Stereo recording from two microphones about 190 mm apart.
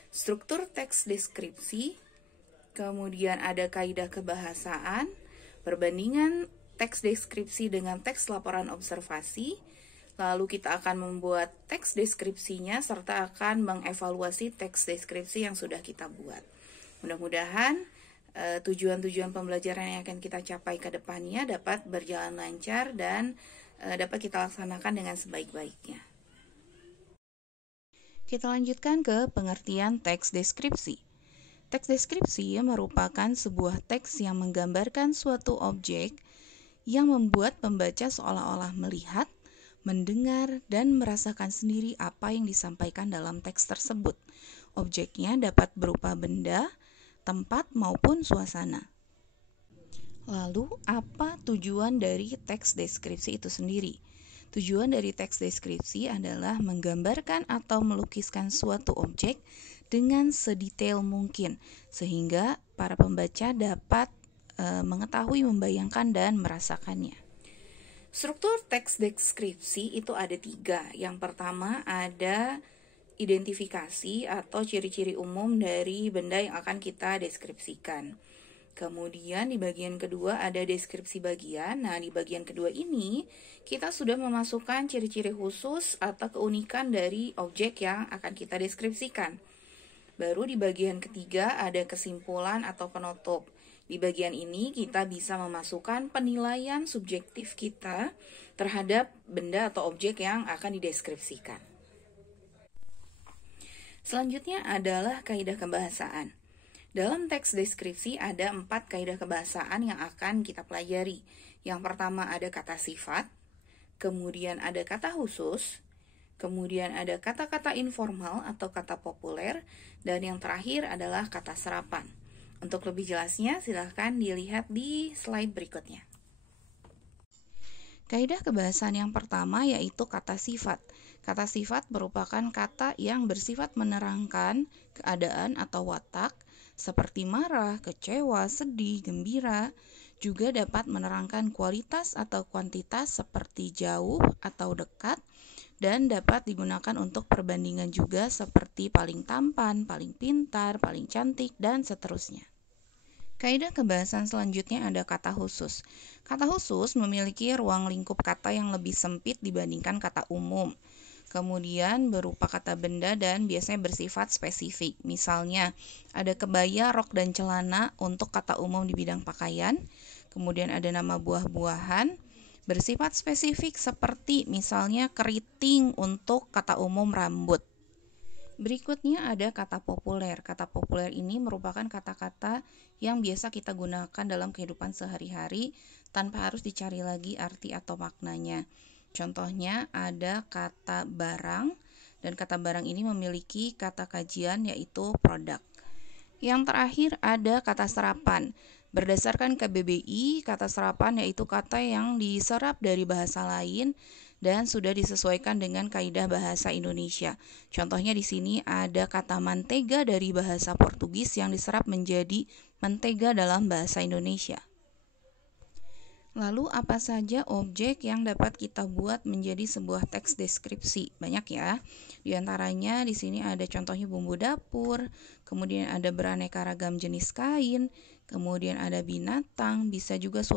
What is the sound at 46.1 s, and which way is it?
Speech, 55° left (ahead or behind).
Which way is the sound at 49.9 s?
40° left (ahead or behind).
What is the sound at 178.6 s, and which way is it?
Speech, 45° left (ahead or behind).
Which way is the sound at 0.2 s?
5° right (ahead or behind).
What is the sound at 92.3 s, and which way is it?
A woman's voice, 10° right (ahead or behind).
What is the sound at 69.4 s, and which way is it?
Speech, 5° right (ahead or behind).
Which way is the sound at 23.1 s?
5° right (ahead or behind).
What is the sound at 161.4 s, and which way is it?
Speech, 45° left (ahead or behind).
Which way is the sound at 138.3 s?
50° left (ahead or behind).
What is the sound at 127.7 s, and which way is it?
Speech, 50° left (ahead or behind).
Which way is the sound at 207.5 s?
55° left (ahead or behind).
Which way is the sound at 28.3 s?
50° left (ahead or behind).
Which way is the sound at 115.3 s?
5° right (ahead or behind).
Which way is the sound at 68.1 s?
5° right (ahead or behind).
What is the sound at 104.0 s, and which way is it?
A woman's voice, 10° right (ahead or behind).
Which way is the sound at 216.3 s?
55° left (ahead or behind).